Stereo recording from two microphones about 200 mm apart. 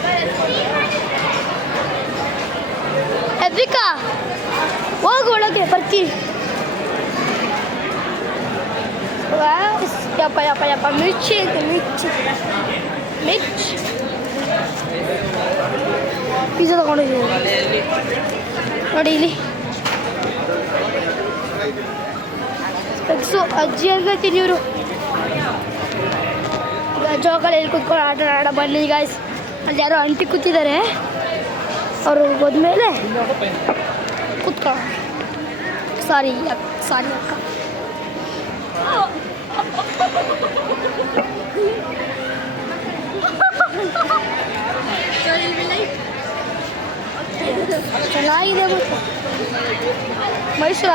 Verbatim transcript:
ಎದ್ರಿಕಾ ಹೋಗು ಒಳಗೆ ಬರ್ತಿ. ಯಪ್ಪ ಯಪ್ಪ ಯಪ್ಪ ಮಿರ್ಚಿ ಐತೆ ಮಿರ್ಚಿ ಮಿರ್ಚಿ ಪಿಜ್ಜಾ ತಗೊಂಡಿದ್ದೀವಿ ನೋಡಿ ಇಲ್ಲಿ. ಸ್ಪೆಕ್ಸು ಅಜ್ಜಿ ಅನ್ಕೋತೀನಿ ಇವರು. ಜೋಕಾಲಿ ಎಲ್ಲಿ ಕೂತ್ಕೊಂಡು ಆಟ ಆಡ ಬನ್ನಿ ಗಾಯ್ಸ್. ಅಲ್ಲಿ ಯಾರೋ ಅಂಟಿ ಕೂತಿದ್ದಾರೆ, ಅವರು ಹೋದ್ಮೇಲೆ ಕೂತ್ಕೊಳ್ಳ. ಸಾರಿ ಸಾರಿ ಅಕ್ಕ. ಚೆನ್ನಾಗಿದೆ ಮತ್ತು ಮೈಸೂರು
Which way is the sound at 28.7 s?
5° right (ahead or behind).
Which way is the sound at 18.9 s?
5° left (ahead or behind).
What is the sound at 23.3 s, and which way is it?
Speech, centre (ahead or behind).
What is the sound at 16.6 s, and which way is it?
Speech, 15° right (ahead or behind).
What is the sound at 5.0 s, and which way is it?
A woman's voice, 5° left (ahead or behind).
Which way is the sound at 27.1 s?
10° right (ahead or behind).